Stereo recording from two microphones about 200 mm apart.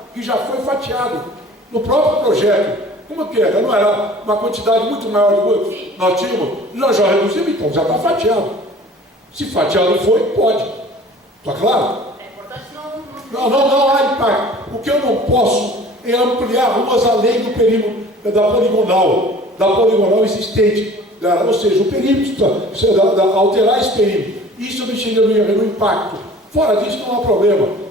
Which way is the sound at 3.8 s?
15° right (ahead or behind).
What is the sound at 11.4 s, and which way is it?
A man's voice, 5° right (ahead or behind).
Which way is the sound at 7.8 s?
15° right (ahead or behind).